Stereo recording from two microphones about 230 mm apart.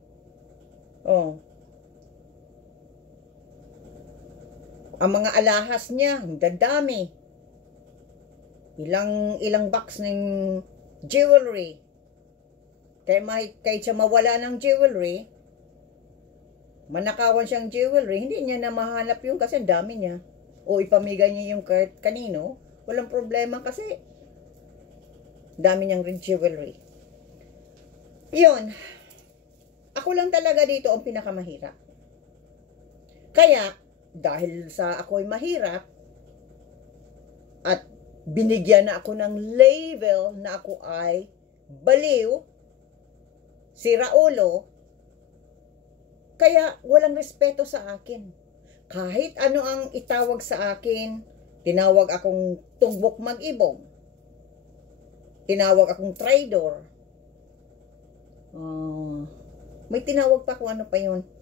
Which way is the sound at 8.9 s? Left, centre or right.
Right.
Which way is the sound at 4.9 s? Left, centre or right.
Right.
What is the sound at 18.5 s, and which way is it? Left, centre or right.
Speech, right.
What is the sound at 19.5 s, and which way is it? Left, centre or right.
Speech, right.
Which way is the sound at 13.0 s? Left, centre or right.
Right.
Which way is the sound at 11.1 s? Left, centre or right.
Centre.